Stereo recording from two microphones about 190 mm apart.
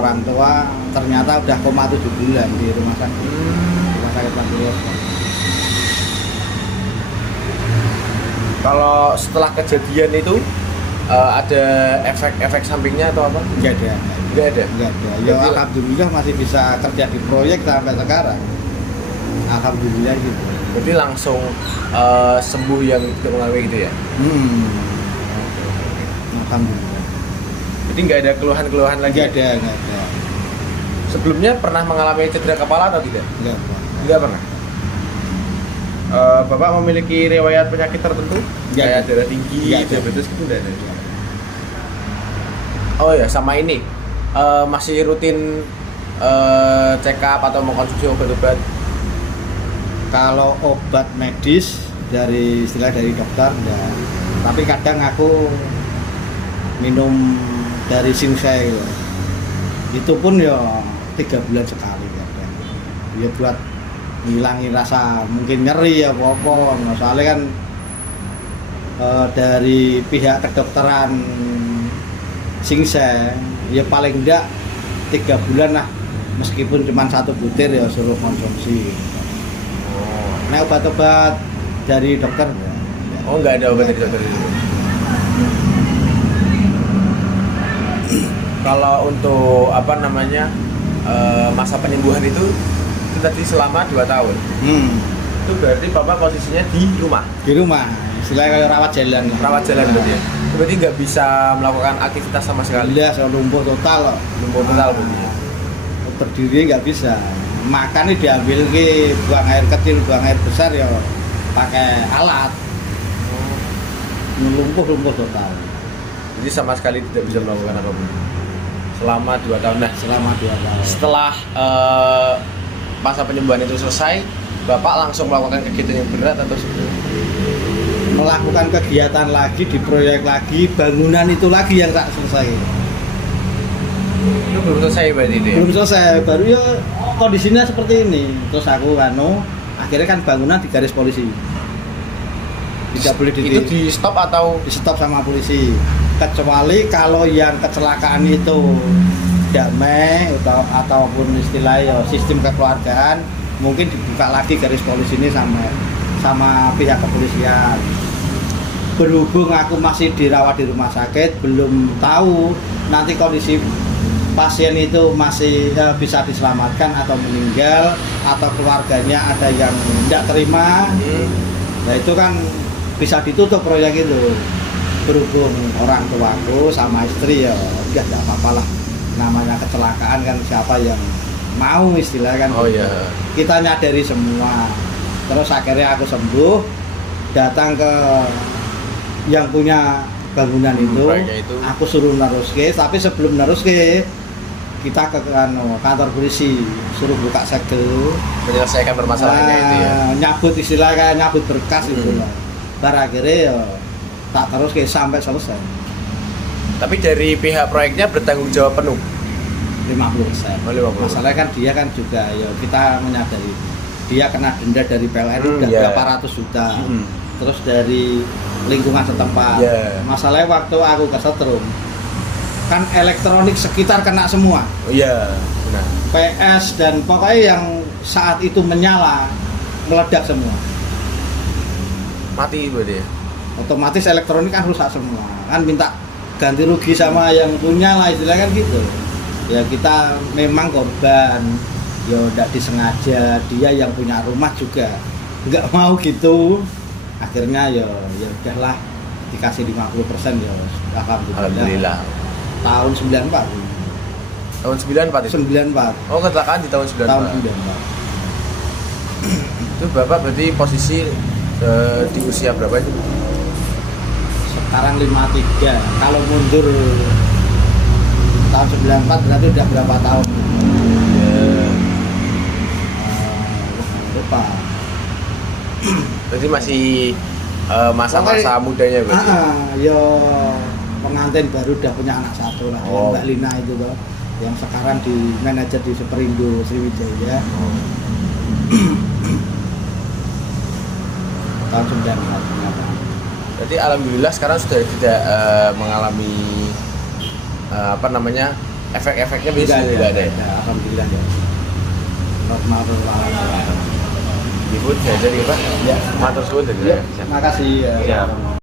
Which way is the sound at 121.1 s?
30° right (ahead or behind).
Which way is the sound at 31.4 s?
30° right (ahead or behind).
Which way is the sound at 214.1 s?
65° left (ahead or behind).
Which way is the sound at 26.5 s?
75° left (ahead or behind).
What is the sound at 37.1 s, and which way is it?
Speech, 45° right (ahead or behind).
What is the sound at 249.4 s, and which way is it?
Speech, 65° left (ahead or behind).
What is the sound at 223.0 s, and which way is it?
Speech, 65° left (ahead or behind).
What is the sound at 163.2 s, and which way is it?
A man's voice, 70° left (ahead or behind).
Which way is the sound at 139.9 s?
70° left (ahead or behind).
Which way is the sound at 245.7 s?
65° left (ahead or behind).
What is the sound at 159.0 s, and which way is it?
Speech, 65° left (ahead or behind).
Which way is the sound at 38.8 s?
70° left (ahead or behind).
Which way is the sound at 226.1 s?
65° left (ahead or behind).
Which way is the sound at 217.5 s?
65° left (ahead or behind).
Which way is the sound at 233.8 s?
65° left (ahead or behind).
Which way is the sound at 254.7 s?
15° right (ahead or behind).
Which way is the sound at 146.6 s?
70° left (ahead or behind).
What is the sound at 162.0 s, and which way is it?
A man's voice, 70° left (ahead or behind).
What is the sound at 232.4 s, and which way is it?
Speech, 15° right (ahead or behind).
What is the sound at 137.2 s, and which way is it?
A man's voice, 75° left (ahead or behind).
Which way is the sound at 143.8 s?
25° right (ahead or behind).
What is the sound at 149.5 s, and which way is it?
A man's voice, 80° left.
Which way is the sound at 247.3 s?
70° left (ahead or behind).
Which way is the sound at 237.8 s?
65° left (ahead or behind).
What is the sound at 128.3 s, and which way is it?
A man's voice, 70° left (ahead or behind).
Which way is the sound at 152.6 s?
75° left (ahead or behind).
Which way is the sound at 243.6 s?
65° left (ahead or behind).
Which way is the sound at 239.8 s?
65° left (ahead or behind).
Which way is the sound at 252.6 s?
70° left (ahead or behind).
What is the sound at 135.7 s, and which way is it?
A man's voice, 70° left (ahead or behind).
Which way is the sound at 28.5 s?
35° right (ahead or behind).